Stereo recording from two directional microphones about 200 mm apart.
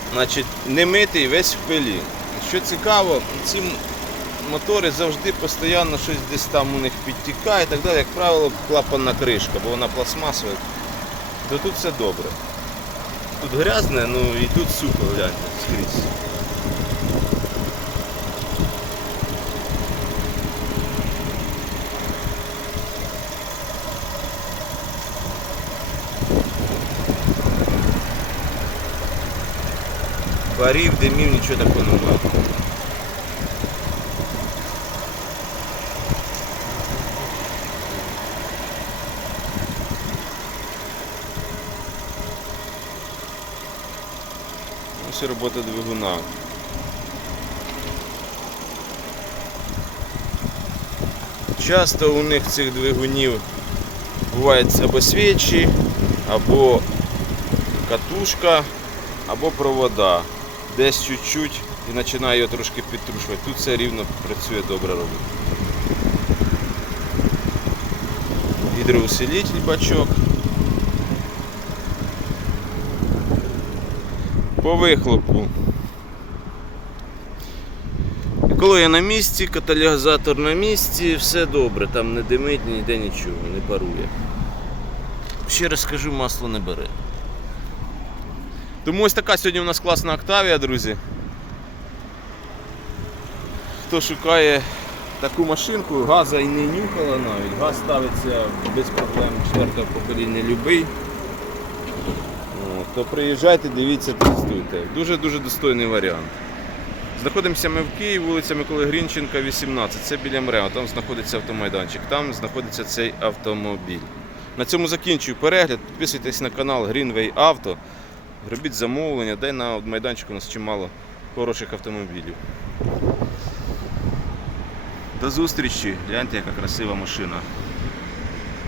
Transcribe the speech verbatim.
Значить, не митий, весь в пилі. Що цікаво, ці мотори завжди постійно щось десь там у них підтікає і так далі. Як правило, клапанна кришка, бо вона пластмасова, то тут все добре. Тут грязне, ну і тут сухо, гляньте, скрізь. Парів, димів, нічого такого немає. Ось робота двигуна. Часто у них цих двигунів бувають або свічі, або катушка, або провода. Десь чуть-чуть і починає його трошки підтрушувати. Тут все рівно працює, добре робить. Гідроусилитель бачок. По вихлопу. Екологія на місці, каталізатор на місці, все добре, там не димить, ніде нічого, не парує. Ще раз скажу, масло не бере. Тому ось така сьогодні у нас класна Octavia, друзі. Хто шукає таку машинку, газа і не нюхала навіть, газ ставиться без проблем четвертого покоління любий. То приїжджайте, дивіться, тестуйте. Дуже-дуже достойний варіант. Знаходимося ми в Києві, вулиця Миколи Грінченка, вісімнадцять, це біля МРЕО, там знаходиться автомайданчик, там знаходиться цей автомобіль. На цьому закінчую перегляд, підписуйтесь на канал Greenway Auto. Робіть замовлення, де на майданчику у нас чимало хороших автомобілів. До зустрічі, гляньте, яка красива машина.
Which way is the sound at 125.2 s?
5° right (ahead or behind).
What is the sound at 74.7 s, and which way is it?
Speech, 5° left (ahead or behind).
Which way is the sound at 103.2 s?
25° right (ahead or behind).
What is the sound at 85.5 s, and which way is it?
Speech, 5° left (ahead or behind).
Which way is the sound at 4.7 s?
Centre (ahead or behind).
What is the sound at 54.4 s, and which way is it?
Speech, 5° left (ahead or behind).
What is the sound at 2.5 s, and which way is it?
Speech, 20° left (ahead or behind).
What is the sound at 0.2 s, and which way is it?
Speech, centre (ahead or behind).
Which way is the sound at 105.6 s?
25° right (ahead or behind).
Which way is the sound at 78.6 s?
Centre (ahead or behind).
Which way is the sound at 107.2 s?
10° right (ahead or behind).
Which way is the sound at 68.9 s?
Centre (ahead or behind).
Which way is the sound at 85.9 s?
Centre (ahead or behind).